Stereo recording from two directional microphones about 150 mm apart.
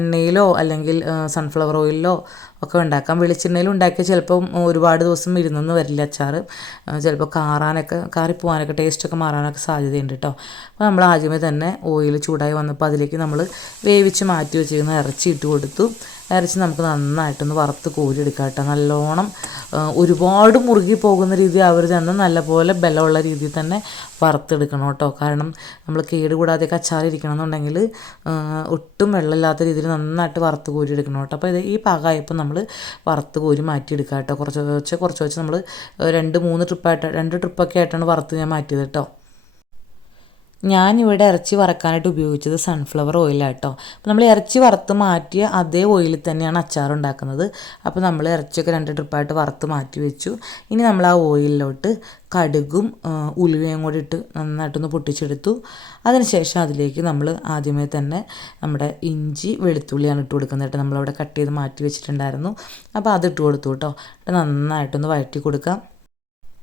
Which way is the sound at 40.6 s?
35° left (ahead or behind).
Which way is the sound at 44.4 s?
30° left (ahead or behind).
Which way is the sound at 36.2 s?
15° left (ahead or behind).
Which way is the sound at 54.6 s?
30° left (ahead or behind).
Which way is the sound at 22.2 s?
30° left (ahead or behind).